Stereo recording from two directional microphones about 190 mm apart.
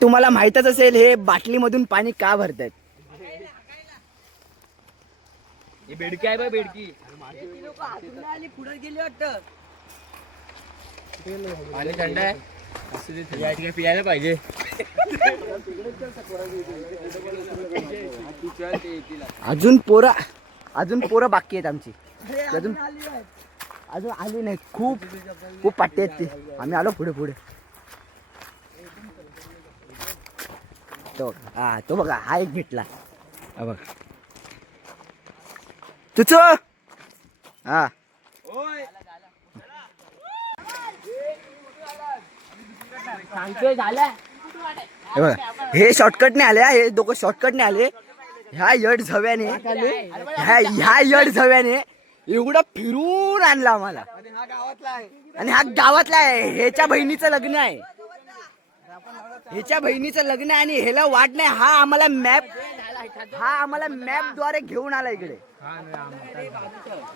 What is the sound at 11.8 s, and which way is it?
Speech, 45° right (ahead or behind).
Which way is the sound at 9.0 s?
55° right (ahead or behind).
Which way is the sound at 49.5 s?
50° left (ahead or behind).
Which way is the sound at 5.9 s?
60° right (ahead or behind).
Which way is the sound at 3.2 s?
40° right (ahead or behind).